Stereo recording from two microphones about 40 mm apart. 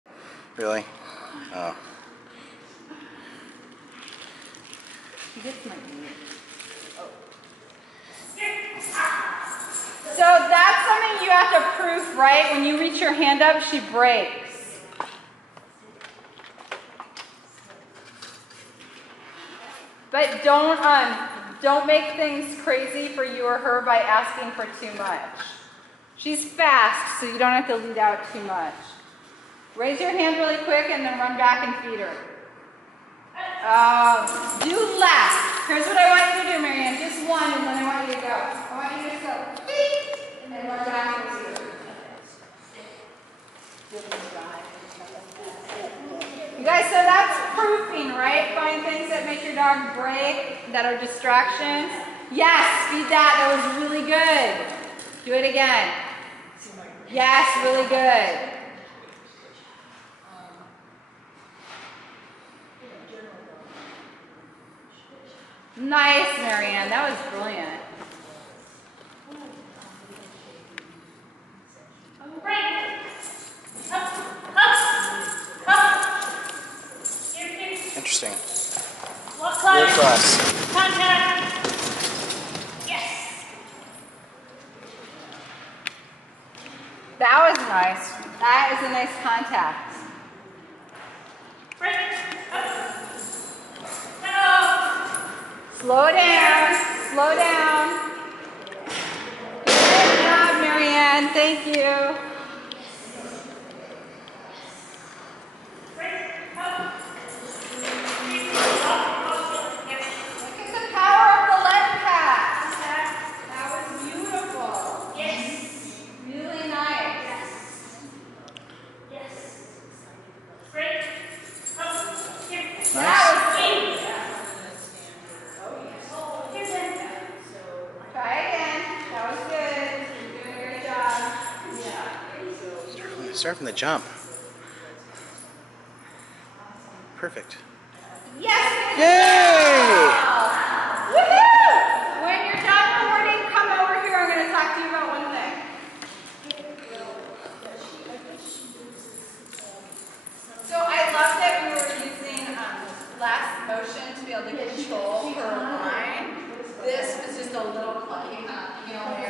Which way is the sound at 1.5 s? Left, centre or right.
Centre.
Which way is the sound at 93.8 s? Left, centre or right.
Centre.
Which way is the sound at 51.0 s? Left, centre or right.
Right.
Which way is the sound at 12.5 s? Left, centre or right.
Right.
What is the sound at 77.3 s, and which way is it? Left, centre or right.
Clip-clop, centre.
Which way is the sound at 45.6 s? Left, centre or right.
Right.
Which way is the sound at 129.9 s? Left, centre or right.
Centre.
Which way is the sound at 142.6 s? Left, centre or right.
Right.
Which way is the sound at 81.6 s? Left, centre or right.
Centre.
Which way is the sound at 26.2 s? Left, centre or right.
Left.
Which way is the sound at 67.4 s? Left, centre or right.
Right.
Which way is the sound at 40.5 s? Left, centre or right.
Centre.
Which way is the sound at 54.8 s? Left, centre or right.
Right.